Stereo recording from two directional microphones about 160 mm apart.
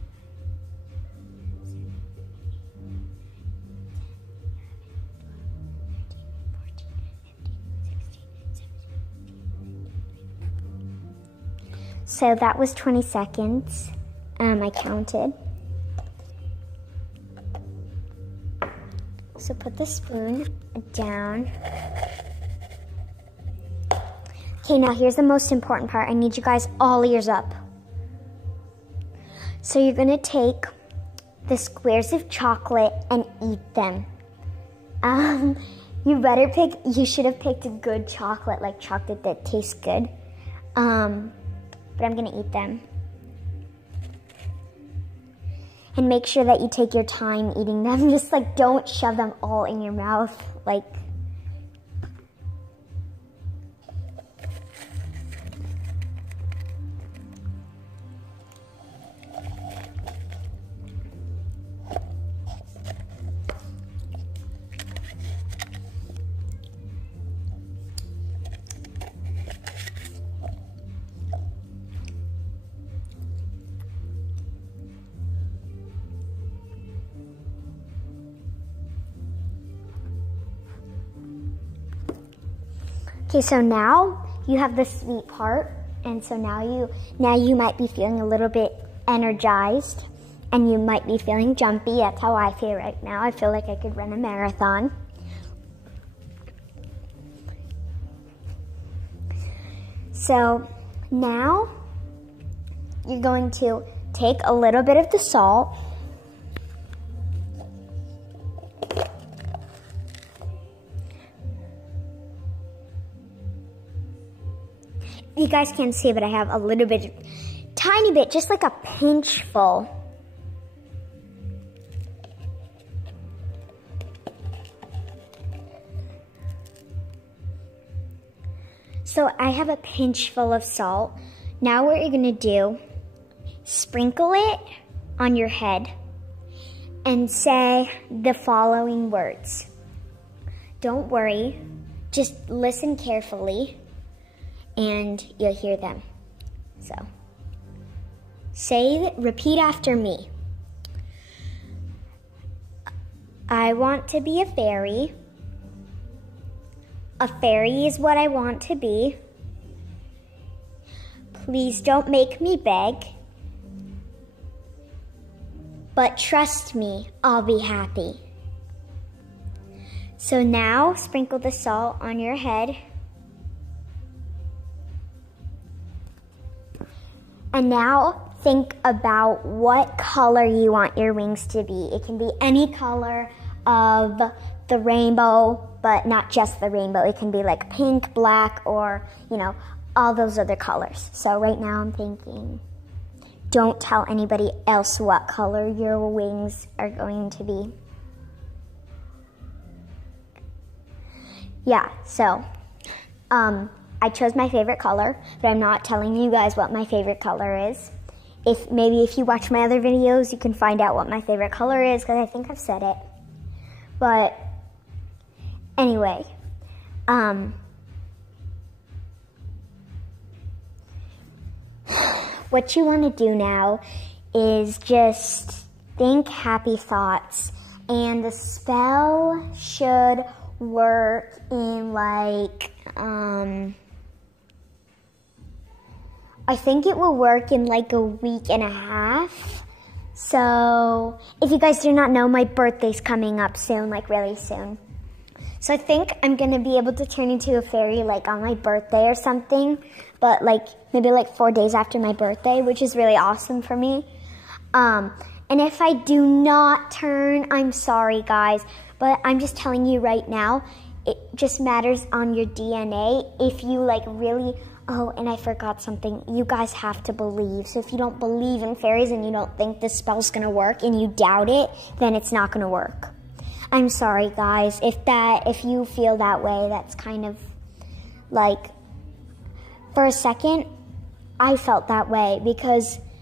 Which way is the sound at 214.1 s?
20° right (ahead or behind).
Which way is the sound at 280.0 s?
25° right (ahead or behind).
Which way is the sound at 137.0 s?
20° right (ahead or behind).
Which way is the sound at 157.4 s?
10° right (ahead or behind).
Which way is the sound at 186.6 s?
25° right (ahead or behind).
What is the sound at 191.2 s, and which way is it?
A woman's voice, 30° right (ahead or behind).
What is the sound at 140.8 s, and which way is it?
A woman's voice, 10° right (ahead or behind).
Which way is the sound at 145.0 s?
30° right (ahead or behind).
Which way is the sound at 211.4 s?
Centre (ahead or behind).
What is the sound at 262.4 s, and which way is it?
A woman's voice, centre (ahead or behind).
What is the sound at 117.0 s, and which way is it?
Music, 20° right (ahead or behind).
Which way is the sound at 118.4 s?
15° left (ahead or behind).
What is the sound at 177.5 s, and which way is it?
A woman's voice, 10° left (ahead or behind).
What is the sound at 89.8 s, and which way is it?
A woman's voice, 25° right (ahead or behind).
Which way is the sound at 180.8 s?
Centre (ahead or behind).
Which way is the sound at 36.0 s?
15° right (ahead or behind).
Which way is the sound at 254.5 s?
10° right (ahead or behind).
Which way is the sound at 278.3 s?
20° right (ahead or behind).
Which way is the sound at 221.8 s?
25° right (ahead or behind).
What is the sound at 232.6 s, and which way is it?
Speech, 35° right (ahead or behind).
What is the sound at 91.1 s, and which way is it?
Speech, 45° right (ahead or behind).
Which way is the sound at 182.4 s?
40° right (ahead or behind).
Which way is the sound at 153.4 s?
20° right (ahead or behind).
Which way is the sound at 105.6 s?
25° right (ahead or behind).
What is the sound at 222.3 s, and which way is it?
Speech, 40° right (ahead or behind).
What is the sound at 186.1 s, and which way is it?
A woman's voice, 40° right (ahead or behind).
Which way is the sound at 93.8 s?
20° left (ahead or behind).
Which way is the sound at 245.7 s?
35° right (ahead or behind).